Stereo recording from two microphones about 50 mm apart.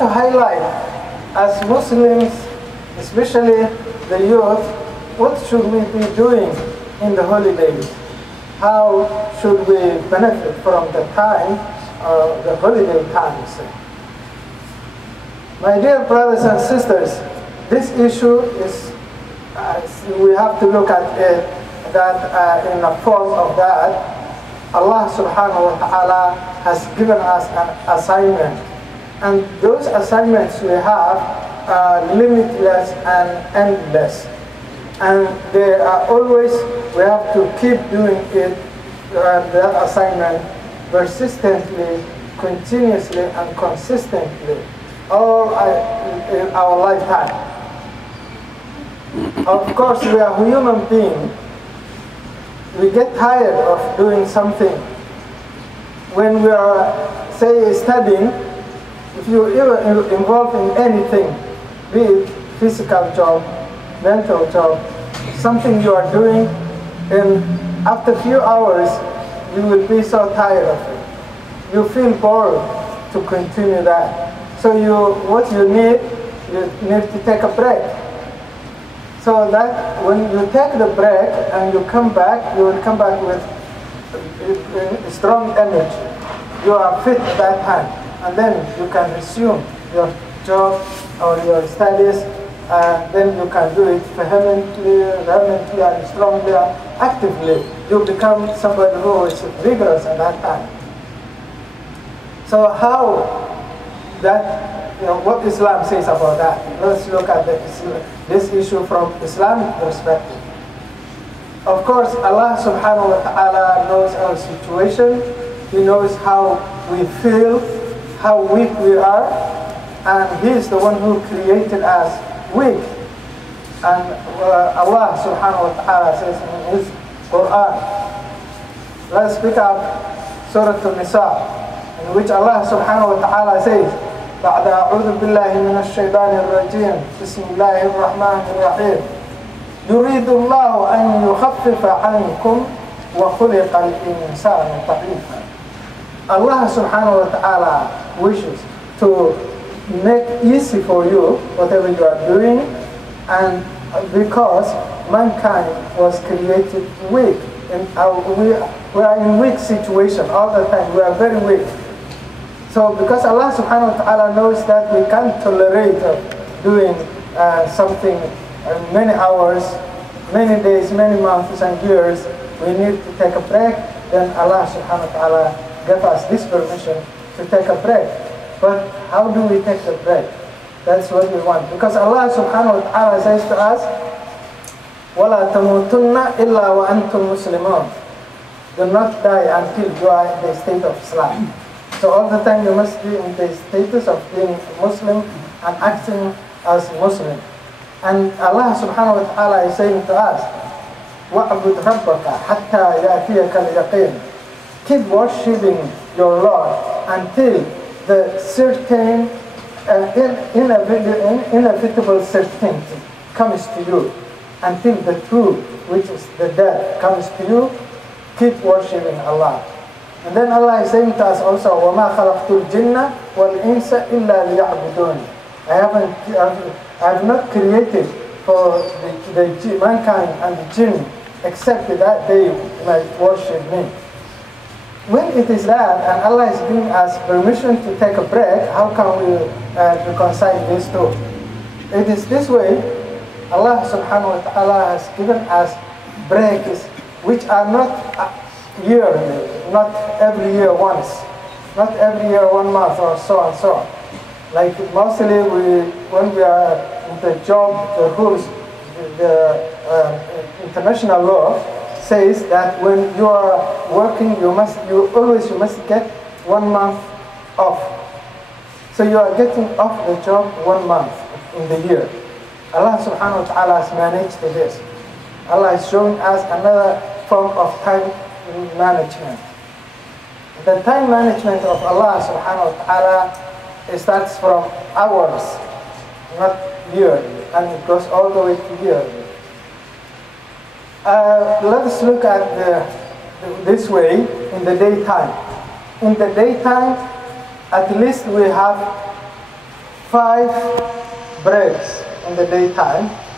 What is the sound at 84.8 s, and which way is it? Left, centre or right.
Speech, centre.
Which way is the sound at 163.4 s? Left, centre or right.
Centre.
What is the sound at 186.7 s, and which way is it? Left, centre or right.
Speech, centre.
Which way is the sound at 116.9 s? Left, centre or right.
Centre.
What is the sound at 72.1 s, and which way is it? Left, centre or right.
A man's voice, centre.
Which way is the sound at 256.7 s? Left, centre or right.
Centre.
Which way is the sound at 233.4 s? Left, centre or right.
Centre.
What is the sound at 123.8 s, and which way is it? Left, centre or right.
Speech, centre.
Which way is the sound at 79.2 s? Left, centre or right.
Centre.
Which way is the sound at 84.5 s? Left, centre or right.
Centre.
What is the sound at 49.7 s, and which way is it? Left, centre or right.
A man's voice, centre.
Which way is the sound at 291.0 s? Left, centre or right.
Centre.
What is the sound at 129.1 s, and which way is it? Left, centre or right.
Speech, centre.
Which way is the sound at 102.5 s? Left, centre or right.
Centre.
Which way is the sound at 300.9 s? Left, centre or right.
Centre.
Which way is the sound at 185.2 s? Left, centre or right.
Centre.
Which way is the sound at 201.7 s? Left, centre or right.
Centre.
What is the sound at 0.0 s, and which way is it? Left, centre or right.
A woman's voice, centre.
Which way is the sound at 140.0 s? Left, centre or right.
Centre.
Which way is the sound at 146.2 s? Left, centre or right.
Centre.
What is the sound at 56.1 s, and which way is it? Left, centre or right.
A man's voice, centre.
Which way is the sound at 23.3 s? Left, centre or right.
Centre.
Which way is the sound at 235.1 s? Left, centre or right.
Centre.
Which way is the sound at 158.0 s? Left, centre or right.
Centre.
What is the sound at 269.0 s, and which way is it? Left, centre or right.
Speech, centre.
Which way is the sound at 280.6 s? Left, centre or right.
Centre.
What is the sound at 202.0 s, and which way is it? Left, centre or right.
Speech, centre.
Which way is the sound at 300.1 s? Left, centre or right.
Centre.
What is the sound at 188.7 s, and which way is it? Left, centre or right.
Speech, centre.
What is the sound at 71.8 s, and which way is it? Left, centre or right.
Speech, centre.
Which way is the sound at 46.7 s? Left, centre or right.
Centre.